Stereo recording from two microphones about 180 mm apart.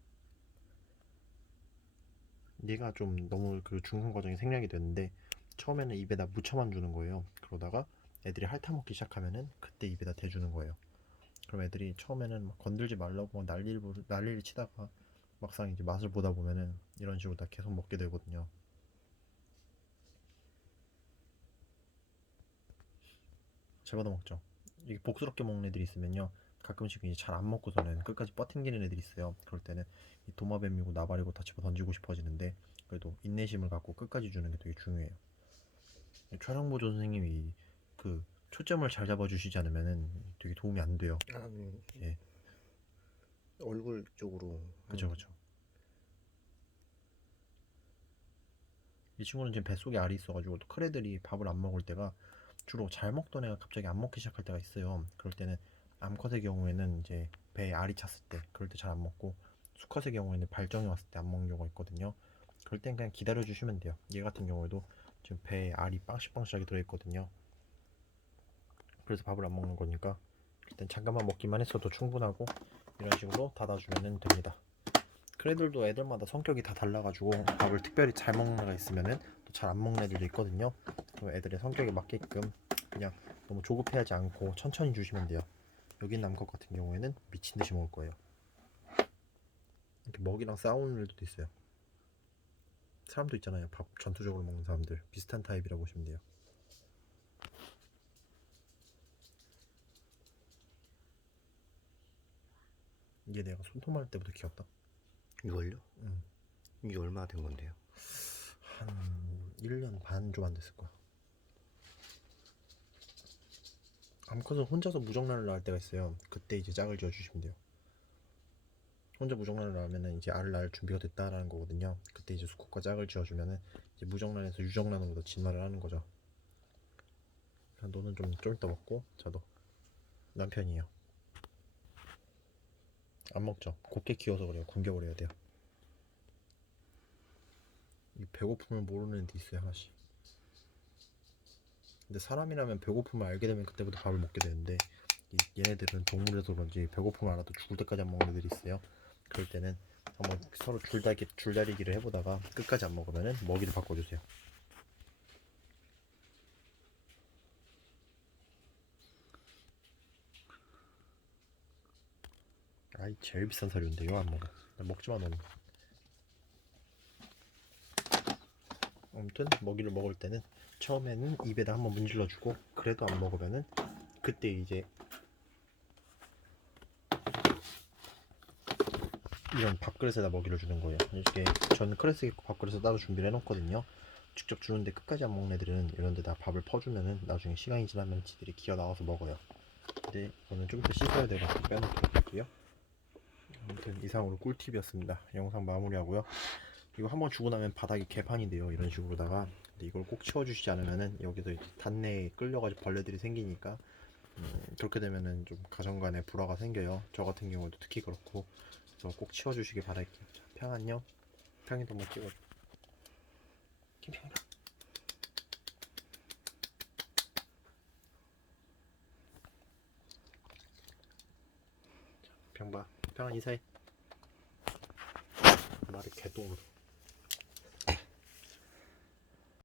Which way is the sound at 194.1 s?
55° left (ahead or behind).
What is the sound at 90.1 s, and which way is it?
Speech, 70° left (ahead or behind).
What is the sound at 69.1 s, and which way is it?
Speech, 50° left (ahead or behind).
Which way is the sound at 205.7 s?
45° left (ahead or behind).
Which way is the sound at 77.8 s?
65° left (ahead or behind).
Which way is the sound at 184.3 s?
45° left (ahead or behind).